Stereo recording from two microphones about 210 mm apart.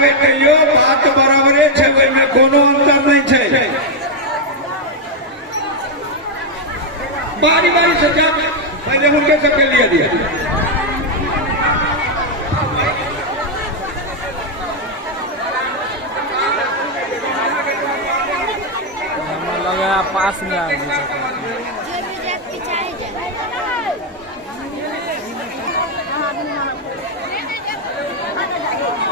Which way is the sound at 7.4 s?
60° right (ahead or behind).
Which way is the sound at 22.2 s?
30° right (ahead or behind).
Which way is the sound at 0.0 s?
55° right (ahead or behind).